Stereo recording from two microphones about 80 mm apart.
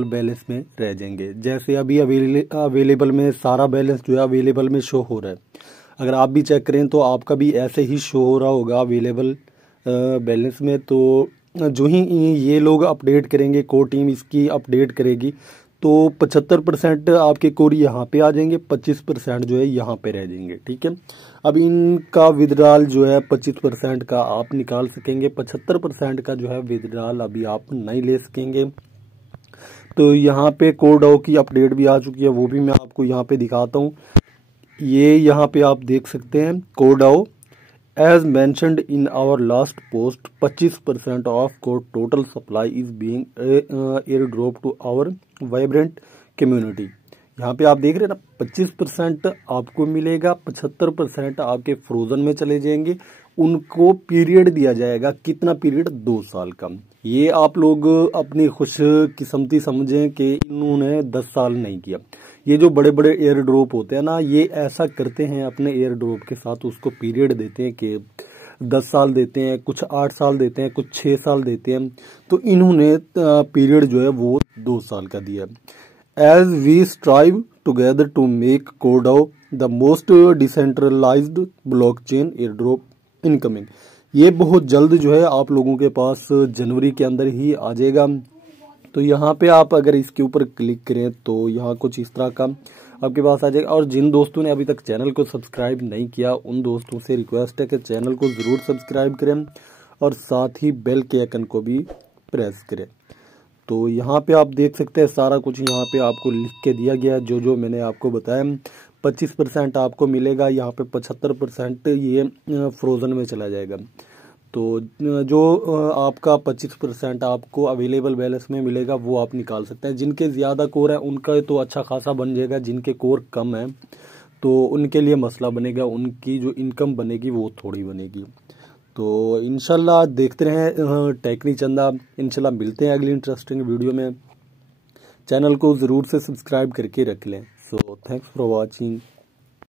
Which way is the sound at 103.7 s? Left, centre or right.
Right.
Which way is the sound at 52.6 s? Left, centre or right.
Right.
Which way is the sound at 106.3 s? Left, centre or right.
Right.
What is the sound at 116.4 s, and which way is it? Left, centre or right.
Speech, right.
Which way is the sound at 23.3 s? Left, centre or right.
Right.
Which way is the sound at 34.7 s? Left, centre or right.
Centre.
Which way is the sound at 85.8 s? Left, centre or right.
Right.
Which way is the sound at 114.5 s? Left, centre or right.
Right.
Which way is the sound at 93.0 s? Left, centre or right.
Right.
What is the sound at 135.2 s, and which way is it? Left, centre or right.
Speech, right.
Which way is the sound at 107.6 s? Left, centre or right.
Right.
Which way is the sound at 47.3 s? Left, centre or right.
Right.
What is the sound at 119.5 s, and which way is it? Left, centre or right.
Speech, right.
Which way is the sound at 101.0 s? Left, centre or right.
Right.